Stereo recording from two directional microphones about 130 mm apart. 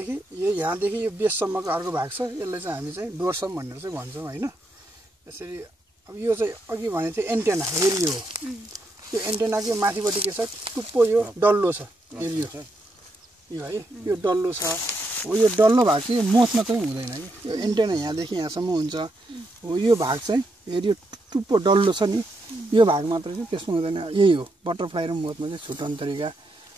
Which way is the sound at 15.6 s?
35° right (ahead or behind).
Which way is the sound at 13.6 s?
25° right (ahead or behind).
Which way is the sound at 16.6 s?
10° right (ahead or behind).